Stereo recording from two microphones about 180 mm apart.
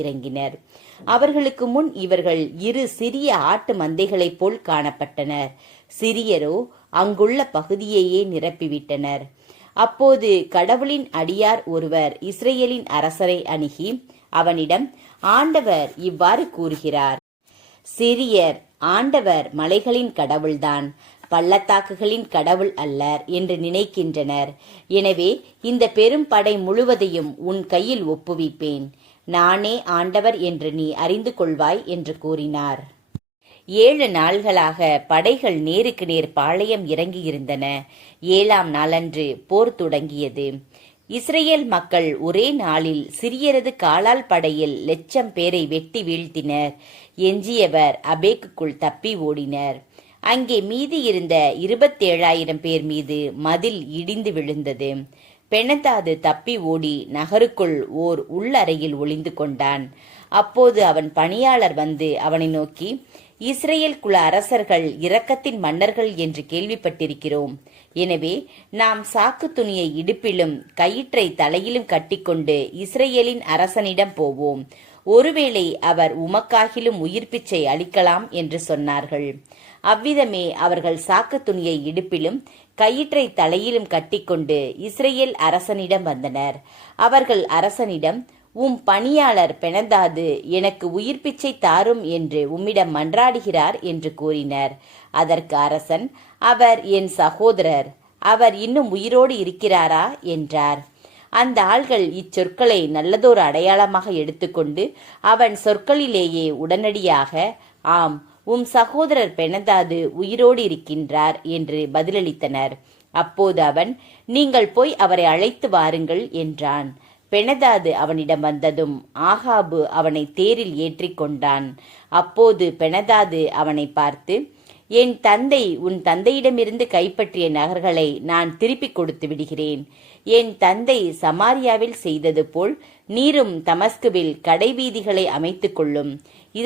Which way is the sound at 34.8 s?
50° right (ahead or behind).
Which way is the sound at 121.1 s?
35° right (ahead or behind).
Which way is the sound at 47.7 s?
35° right (ahead or behind).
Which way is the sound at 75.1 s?
40° right (ahead or behind).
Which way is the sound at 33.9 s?
35° right (ahead or behind).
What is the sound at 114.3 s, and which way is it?
A woman's voice, 30° right (ahead or behind).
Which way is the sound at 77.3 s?
40° right (ahead or behind).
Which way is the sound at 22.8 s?
30° right (ahead or behind).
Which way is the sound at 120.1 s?
Centre (ahead or behind).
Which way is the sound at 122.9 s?
30° right (ahead or behind).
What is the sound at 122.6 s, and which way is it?
Speech, 50° right (ahead or behind).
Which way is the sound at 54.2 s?
45° right (ahead or behind).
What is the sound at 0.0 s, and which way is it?
A woman's voice, 25° right (ahead or behind).